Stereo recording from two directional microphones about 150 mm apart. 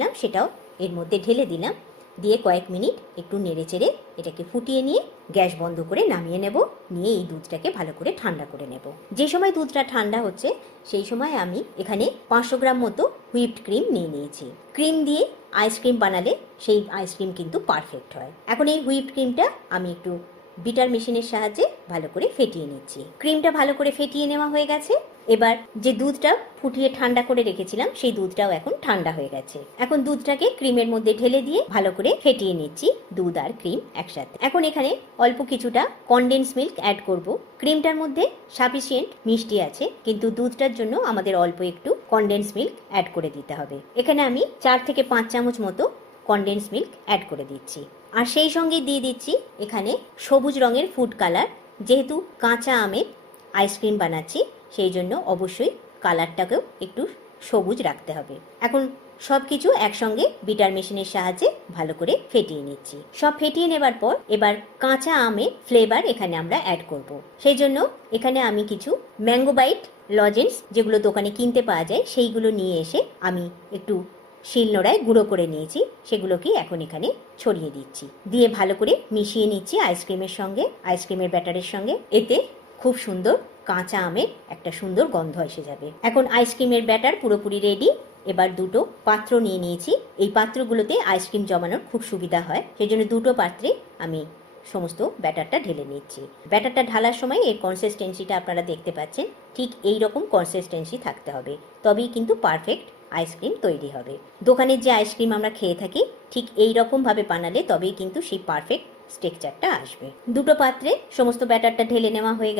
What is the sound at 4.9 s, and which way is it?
A woman's voice, 40° left (ahead or behind).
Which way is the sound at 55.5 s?
30° left (ahead or behind).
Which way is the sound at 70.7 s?
25° left (ahead or behind).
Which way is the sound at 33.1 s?
25° left (ahead or behind).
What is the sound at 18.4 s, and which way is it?
A woman's voice, 35° left (ahead or behind).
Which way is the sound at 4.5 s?
60° left (ahead or behind).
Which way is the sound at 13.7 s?
50° left (ahead or behind).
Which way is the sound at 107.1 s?
35° left (ahead or behind).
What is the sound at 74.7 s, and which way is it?
A woman's voice, 30° left (ahead or behind).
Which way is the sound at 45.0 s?
25° left (ahead or behind).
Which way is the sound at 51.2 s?
30° left (ahead or behind).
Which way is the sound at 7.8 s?
45° left (ahead or behind).